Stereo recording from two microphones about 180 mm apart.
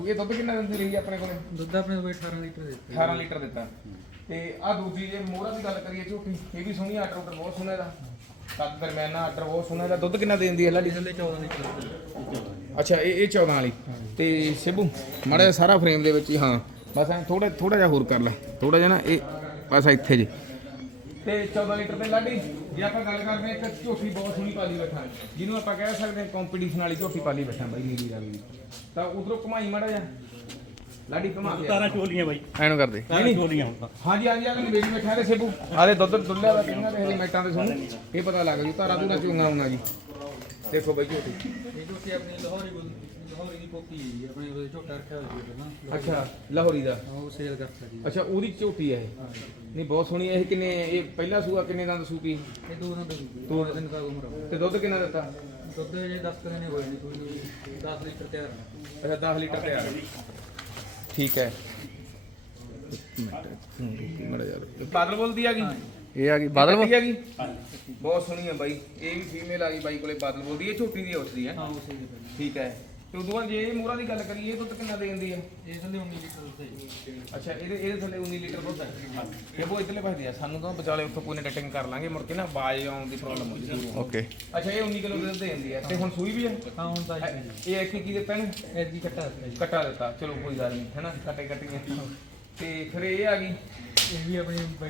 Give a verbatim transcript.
ਇਹ ਦੁੱਧ ਕਿੰਨਾ ਦਿੰਦੀ ਰਹੀ ਆਪਣੇ ਕੋਲੇ? ਦੁੱਧ ਆਪਣੇ ਕੋਲ ਅਠਾਰਾਂ ਲੀਟਰ ਦਿੱਤਾ। ਅਠਾਰਾਂ ਲੀਟਰ ਦਿੱਤਾ। ਤੇ ਆ ਦੂਜੀ ਜੇ ਮੋਹਰਾ ਦੀ ਗੱਲ ਕਰੀਏ ਝੋਟੀ, ਇਹ ਵੀ ਸੋਹਣੀ ਆਰਡਰ ਆਰਡਰ ਬਹੁਤ ਸੋਹਣਾ ਇਹਦਾ, ਕੱਦ ਦਰਮਿਆਨਾ ਆਰਡਰ ਬਹੁਤ ਸੋਹਣਾ ਇਹਦਾ। ਦੁੱਧ ਕਿੰਨਾ ਦਿੰਦੀ ਹੈ? ਲਾਡੀ ਥੱਲੇ ਚੌਦਾਂ ਲੀਟਰ। ਅੱਛਾ ਇਹ ਇਹ ਚੌਦਾਂ ਵਾਲੀ। ਤੇ ਸਿੱਬੂ ਮਾੜਾ ਜਿਹਾ ਸਾਰਾ ਫਰੇਮ ਦੇ ਵਿੱਚ ਹੀ, ਹਾਂ ਬਸ ਐ ਥੋੜਾ ਥੋੜਾ ਜਿਹਾ ਹੋਰ ਕਰ ਲਾ, ਥੋੜਾ ਜਿਹਾ ਨਾ ਇਹ ਬਸ ਇੱਥੇ ਜੀ। ਤੇ ਚੌਦਾਂ ਲੀਟਰ ਤੇ ਲਾਡੀ ਜੇ ਆਪਾਂ ਗੱਲ ਕਰਦੇ ਹਾਂ ਇੱਕ ਝੋਟੀ ਬਹੁਤ ਸੋਹਣੀ ਪਾਲੀ ਬੈਠਾ, ਜਿਹਨੂੰ ਆਪਾਂ ਕਹਿ ਸਕਦੇ ਹਾਂ ਕੰਪੀਟੀਸ਼ਨ ਵਾਲੀ ਝੋਟੀ ਪਾਲੀ ਬੈਠਾ ਬਾਈ ਨੀਲੀ ਦਾ ਵੀ। ਤਾਂ ਉਧਰੋਂ ਘੁਮਾਈ ਮਾੜਾ ਜਿਹਾ ਲਾਡੀ, ਘੁਮਾ ਕੇ ਤਾਰਾਂ ਚੋਲੀਆਂ ਬਾਈ ਐਨੂੰ ਕਰਦੇ ਨਹੀਂ ਚੋਲੀਆਂ ਹੁਣ ਤਾਂ। ਹਾਂਜੀ ਹਾਂਜੀ ਆ ਨਵੇੜੀ ਬੈਠਾ ਤੇ ਸਿੱਬੂ ਆਲੇ ਦੁੱਧ ਦੁੱਲਿਆ ਦਾ ਕਿੰਨਾ ਦੇ ਮੈਟਾਂ ਤੇ ਤੁਹਾਨੂੰ ਇਹ ਪਤਾ ਲੱਗ ਜੂ ਤਾਰਾਂ ਤੂੰ ਚੋਂਗਾ ਆਉਣਾ ਜੀ। ਦੇਖੋ ਬਾਈ ਝੋਟੀ, ਇਹ ਝੋਟੀ ਆਪਣੀ ਲਾਹੌਰੀ ਲਾਹੌਰੀ ਦੀ ਕੋਪੀ ਹੈ ਜੀ, ਆਪਣੇ ਕੋਲ ਝੋਟਾ ਰੱਖਿਆ ਹੋਇਆ ਸੀ ਪਹਿਲਾਂ। ਅੱਛਾ ਲਾਹੌਰੀ ਦਾ ਉਹ ਸੇਲ ਕਰਤਾ ਜੀ। ਅੱਛਾ ਉਹਦੀ ਝੋਟੀ ਹੈ ਇਹ? ਨਹੀਂ ਬਹੁਤ ਸੋਹਣੀ ਹੈ। ਇਹ ਕਿੰਨੇ ਇਹ ਪਹਿਲਾ ਸੂਆ ਕਿੰਨੇ ਦੰਦ ਸੂਪੀ? ਇਹ ਦੋ ਦੰਦ ਦੋ ਦਿਨ ਦਾ ਉਮਰ। ਤੇ ਦੁੱਧ ਕਿੰਨਾ ਦਿੱਤਾ? ਦੁੱਧ ਜੇ ਦਸ ਦਿਨ ਹੋਏ ਨਹੀਂ ਕੋਈ, ਦਸ ਲੀਟਰ ਤਿਆਰ। ਅੱਛਾ ਦਸ ਲੀਟਰ ਤਿਆਰ, ਠੀਕ ਹੈ। ਬਾਦਲ ਬੋਲਦੀ ਆ ਗਈ, ਇਹ ਆ ਗਈ ਬਾਦਲ ਬੋਲਦੀ ਆ ਗਈ, ਬਹੁਤ ਸੋਹਣੀ ਹੈ ਬਾਈ। ਇਹ ਵੀ ਫੀਮੇਲ ਆ ਗਈ ਬਾਈ ਕੋਲੇ, ਬਾਦਲ ਬੋਲਦੀ। ਇਹ ਝੋਟੀ ਦੀ ਉਸਦੀ ਹੈ, ਠੀਕ ਹੈ। ਤੇ ਉਦੋਂ ਬਾਅਦ ਜੇ ਇਹ ਮੋਹਰਾ ਦੀ ਗੱਲ ਕਰੀਏ, ਇਹ ਦੁੱਧ ਕਿੰਨਾ ਦੇ ਦਿੰਦੀ ਹੈ? ਇਹ ਥੱਲੇ ਉੱਨੀ ਲੀਟਰ ਦੁੱਧ। ਅੱਛਾ ਇਹਦੇ ਇਹਦੇ ਥੱਲੇ ਉੱਨੀ ਲੀਟਰ ਦੁੱਧ ਹੈ। ਇਹ ਬਹੁਤ ਇੱਧਰਲੇ ਪਾਸੇ ਆ, ਸਾਨੂੰ ਤਾਂ ਵਿਚਾਲੇ ਉੱਥੋਂ ਕੋਈ ਡਟਿੰਗ ਕਰ ਲਾਂਗੇ, ਮੁੜ ਕੇ ਨਾ ਆਵਾਜ਼ ਆਉਣ ਦੀ ਪ੍ਰੋਬਲਮ ਹੋ ਜਾਂਦੀ। ਓਕੇ ਅੱਛਾ ਇਹ ਉੱਨੀ ਕਿਲੋ ਦੁੱਧ ਦੇ ਦਿੰਦੀ ਹੈ। ਤੇ ਹੁਣ ਸੂਈ ਵੀ ਹੈ? ਹਾਂ ਹੁਣ ਤਾਂ ਇਹ ਐਕੀ ਕੀ ਦਿੱਤਾ ਇਹਨੂੰ? ਐਕੀ ਕੱਟਾ ਦਿੱਤਾ। ਕੱਟਾ ਦਿੱਤਾ, ਚਲੋ ਕੋਈ ਗੱਲ ਨਹੀਂ ਹੈ ਨਾ, ਕੱਟੇ ਕੱਟੀਆਂ। ਤੇ ਫਿਰ ਇਹ ਆ ਗਈ, ਇਹ ਵੀ ਆਪਣੀ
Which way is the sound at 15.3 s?
55° right (ahead or behind).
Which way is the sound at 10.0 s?
40° right (ahead or behind).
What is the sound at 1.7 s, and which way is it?
A man's voice, 55° right (ahead or behind).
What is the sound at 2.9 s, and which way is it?
A man's voice, 40° right (ahead or behind).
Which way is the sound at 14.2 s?
35° right (ahead or behind).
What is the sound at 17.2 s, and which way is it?
A man's voice, 40° right (ahead or behind).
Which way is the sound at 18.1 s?
45° right (ahead or behind).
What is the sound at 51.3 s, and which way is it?
A man's voice, 35° right (ahead or behind).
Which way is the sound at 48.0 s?
60° right (ahead or behind).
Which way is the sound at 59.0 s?
60° right (ahead or behind).